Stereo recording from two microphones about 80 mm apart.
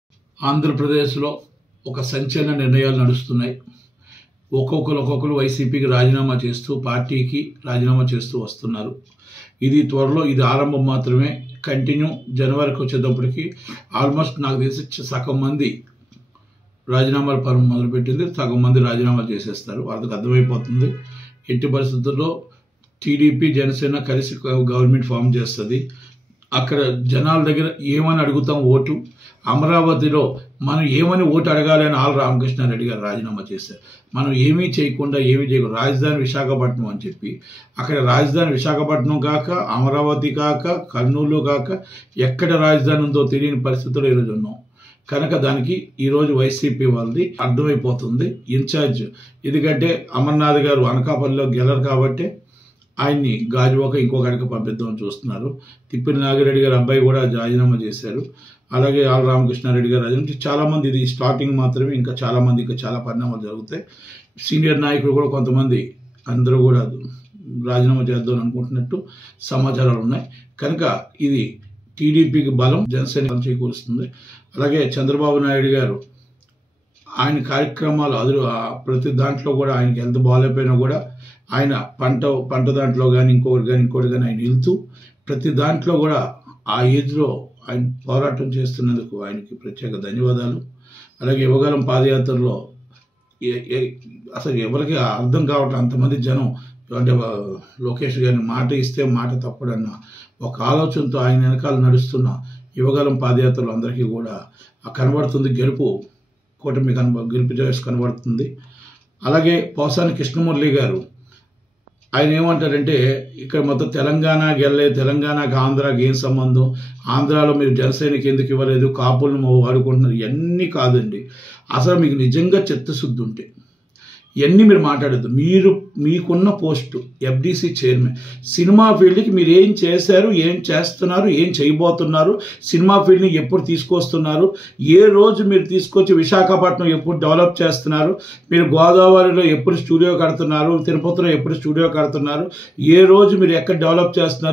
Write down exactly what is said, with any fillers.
ఆంధ్రప్రదేశ్లో ఒక సంచలన నిర్ణయాలు నడుస్తున్నాయి. ఒక్కొక్కరు ఒక్కొక్కరు వైసీపీకి రాజీనామా చేస్తూ పార్టీకి రాజీనామా చేస్తూ వస్తున్నారు. ఇది త్వరలో ఇది ఆరంభం మాత్రమే. కంటిన్యూ జనవరికి వచ్చేటప్పటికి ఆల్మోస్ట్ నాకు తెలిసి సగం మంది రాజీనామాల పరం మొదలుపెట్టింది, సగం మంది రాజీనామాలు చేసేస్తారు. వాళ్ళకి అర్థమైపోతుంది ఎట్టి పరిస్థితుల్లో టీడీపీ జనసేన కలిసి గవర్నమెంట్ ఫామ్ చేస్తుంది. అక్కడ జనాల దగ్గర ఏమని అడుగుతాం ఓటు, అమరావతిలో మనం ఏమని ఓటు అడగాలని ఆల్ రామకృష్ణారెడ్డి గారు రాజీనామా చేశారు. మనం ఏమీ చేయకుండా ఏమీ చేయకుండా రాజధాని విశాఖపట్నం అని చెప్పి అక్కడ రాజధాని విశాఖపట్నం కాక అమరావతి కాక కర్నూలు కాక ఎక్కడ రాజధాని ఉందో తెలియని పరిస్థితుల్లో ఈరోజు ఉన్నాం. కనుక దానికి ఈరోజు వైసీపీ వాళ్ళది అర్థమైపోతుంది ఇన్ఛార్జ్. ఎందుకంటే అమర్నాథ్ గారు అనకాపల్లిలో గెలరు కాబట్టి ఆయన్ని గాజువాక ఇంకొకరికి పంపిద్దామని చూస్తున్నారు. తిప్పిన నాగిరెడ్డి గారు అబ్బాయి కూడా రాజీనామా చేశారు. అలాగే ఆల్ రామకృష్ణారెడ్డి గారు రాజీనామా. చాలామంది ఇది స్టార్టింగ్ మాత్రమే, ఇంకా చాలామంది ఇంకా చాలా పరిణామాలు జరుగుతాయి. సీనియర్ నాయకులు కూడా కొంతమంది అందరూ కూడా రాజీనామా చేద్దాం అనుకుంటున్నట్టు సమాచారాలు ఉన్నాయి. కనుక ఇది టీడీపీకి బలం జనసేన చేకూరుస్తుంది. అలాగే చంద్రబాబు నాయుడు గారు ఆయన కార్యక్రమాలు అదురు ప్రతి దాంట్లో కూడా ఆయనకి ఎంత బాగాలేకపోయినా కూడా ఆయన పంట పంట దాంట్లో కానీ ఇంకొకటి కానీ ఇంకోటి కానీ ఆయన వెళ్తూ ప్రతి దాంట్లో కూడా ఆ ఏజ్లో ఆయన పోరాటం చేస్తున్నందుకు ఆయనకి ప్రత్యేక ధన్యవాదాలు. అలాగే యువగలం పాదయాత్రలో అసలు ఎవరికి అర్థం కావట్లేదు, అంతమంది జనం అంటే లోకేష్ గారిని మాట ఇస్తే మాట తప్పడన్న ఒక ఆలోచనతో ఆయన వెనకాల నడుస్తున్న యువగలం పాదయాత్రలో అందరికీ కూడా కనబడుతుంది గెలుపు, కూటమి కనబ గెలుపు జయస్ కనబడుతుంది. అలాగే పోసాని కృష్ణమురళి గారు ఆయన ఏమంటారంటే ఇక్కడ మొత్తం తెలంగాణ గెల్లే, తెలంగాణకి ఆంధ్రాకి ఏం సంబంధం, ఆంధ్రాలో మీరు జనసేనకి ఎందుకు ఇవ్వలేదు, కాపులను వాడుకుంటున్నారు, ఇవన్నీ కాదండి. అసలు మీకు నిజంగా చిత్తశుద్ధి ఉంటే ఇవన్నీ మీరు మాట్లాడద్దు. మీరు మీకున్న పోస్టు ఎఫ్డీసీ చైర్మన్, సినిమా ఫీల్డ్కి మీరు ఏం చేశారు, ఏం చేస్తున్నారు, ఏం చేయబోతున్నారు, సినిమా ఫీల్డ్ని ఎప్పుడు తీసుకొస్తున్నారు, ఏ రోజు మీరు తీసుకొచ్చి విశాఖపట్నం ఎప్పుడు డెవలప్ చేస్తున్నారు, మీరు గోదావరిలో ఎప్పుడు స్టూడియో కడుతున్నారు, తిరుపతిలో ఎప్పుడు స్టూడియో కడుతున్నారు, ఏ రోజు మీరు ఎక్కడ డెవలప్ చేస్తున్నారు,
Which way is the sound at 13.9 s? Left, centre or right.
Right.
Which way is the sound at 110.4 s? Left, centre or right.
Centre.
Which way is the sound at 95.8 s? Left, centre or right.
Left.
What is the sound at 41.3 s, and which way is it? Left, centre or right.
Speech, right.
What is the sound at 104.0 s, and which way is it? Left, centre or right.
Speech, centre.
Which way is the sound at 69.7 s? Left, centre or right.
Right.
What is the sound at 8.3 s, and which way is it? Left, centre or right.
A man's voice, centre.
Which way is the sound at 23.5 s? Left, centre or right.
Centre.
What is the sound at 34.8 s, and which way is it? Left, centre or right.
Speech, right.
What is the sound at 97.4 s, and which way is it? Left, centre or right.
Speech, right.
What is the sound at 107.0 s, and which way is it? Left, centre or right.
Speech, left.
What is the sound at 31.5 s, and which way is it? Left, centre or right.
Speech, right.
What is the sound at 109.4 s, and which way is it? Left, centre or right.
Speech, right.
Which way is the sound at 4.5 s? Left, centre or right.
Right.